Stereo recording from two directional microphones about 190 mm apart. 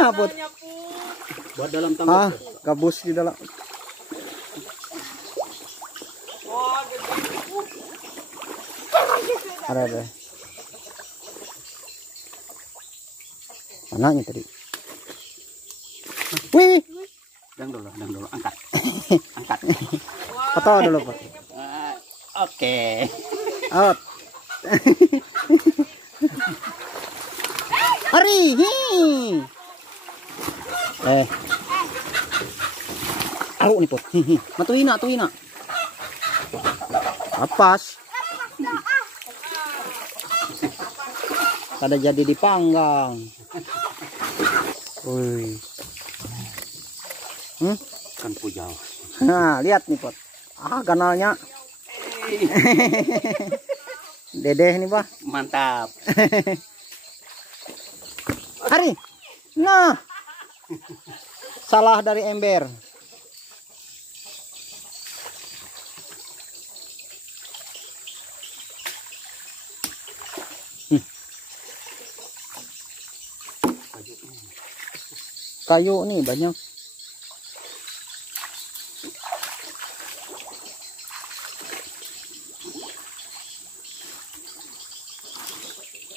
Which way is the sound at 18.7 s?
20° left (ahead or behind).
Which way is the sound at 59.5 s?
20° left (ahead or behind).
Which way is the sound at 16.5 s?
20° left (ahead or behind).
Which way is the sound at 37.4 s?
20° left (ahead or behind).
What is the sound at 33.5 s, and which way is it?
Speech, 35° left (ahead or behind).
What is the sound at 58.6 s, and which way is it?
Speech, 20° left (ahead or behind).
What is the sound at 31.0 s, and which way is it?
A child's voice, 30° left (ahead or behind).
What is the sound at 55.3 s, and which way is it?
Cricket, centre (ahead or behind).